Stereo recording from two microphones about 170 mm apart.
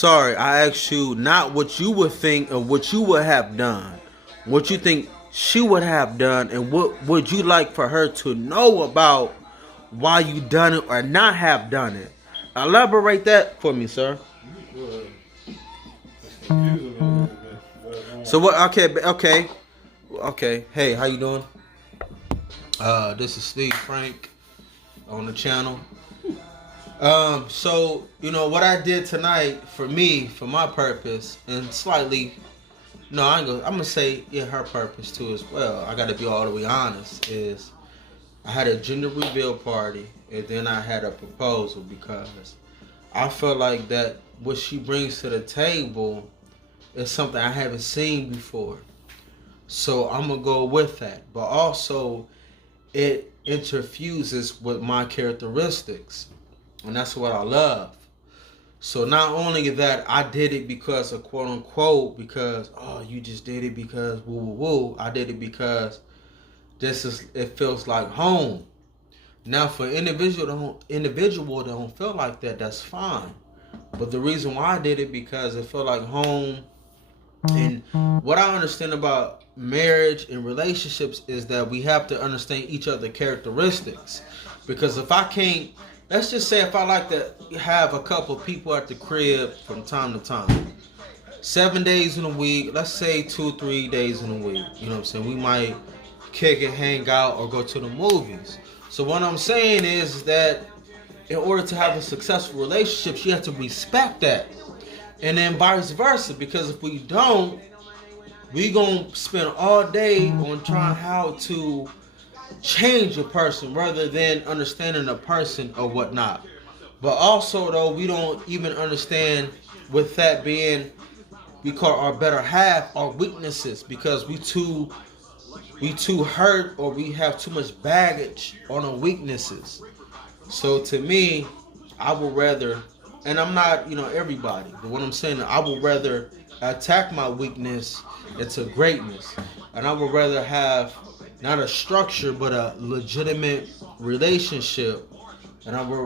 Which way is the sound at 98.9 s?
20° right (ahead or behind).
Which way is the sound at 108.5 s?
20° right (ahead or behind).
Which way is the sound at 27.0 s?
20° right (ahead or behind).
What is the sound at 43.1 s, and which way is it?
Speech, 15° right (ahead or behind).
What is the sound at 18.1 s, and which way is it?
Speech, 15° right (ahead or behind).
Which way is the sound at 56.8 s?
20° right (ahead or behind).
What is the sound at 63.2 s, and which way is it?
Speech, 15° right (ahead or behind).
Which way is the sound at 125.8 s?
20° right (ahead or behind).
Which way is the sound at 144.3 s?
20° right (ahead or behind).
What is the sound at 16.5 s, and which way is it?
Speech, 55° left (ahead or behind).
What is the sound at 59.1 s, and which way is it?
Speech, 20° right (ahead or behind).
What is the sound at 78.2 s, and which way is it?
Speech, 20° right (ahead or behind).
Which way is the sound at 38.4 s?
20° right (ahead or behind).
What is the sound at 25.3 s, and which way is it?
Speech, 20° right (ahead or behind).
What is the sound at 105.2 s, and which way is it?
A man's voice, 25° right (ahead or behind).